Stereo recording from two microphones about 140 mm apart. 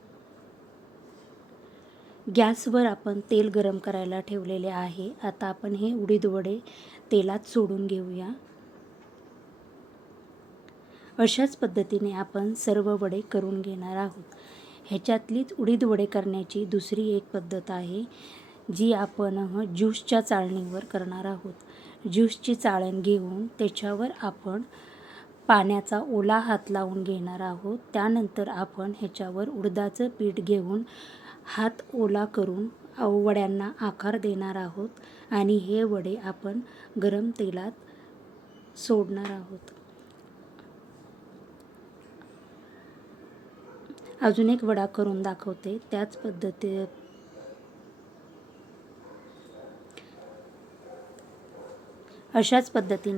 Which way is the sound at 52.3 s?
Centre (ahead or behind).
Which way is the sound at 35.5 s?
5° left (ahead or behind).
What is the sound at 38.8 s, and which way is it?
A woman's voice, centre (ahead or behind).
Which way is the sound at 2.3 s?
5° right (ahead or behind).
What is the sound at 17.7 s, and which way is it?
A woman's voice, 5° right (ahead or behind).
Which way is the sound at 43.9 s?
Centre (ahead or behind).